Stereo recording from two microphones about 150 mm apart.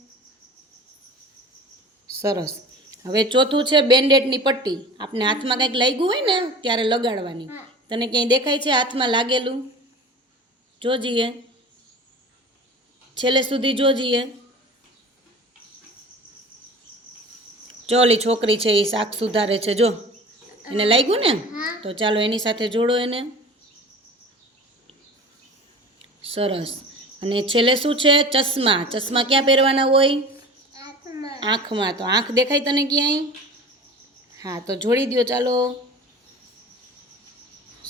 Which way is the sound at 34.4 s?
25° right (ahead or behind).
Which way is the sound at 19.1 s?
40° right (ahead or behind).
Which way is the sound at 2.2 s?
20° right (ahead or behind).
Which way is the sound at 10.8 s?
35° right (ahead or behind).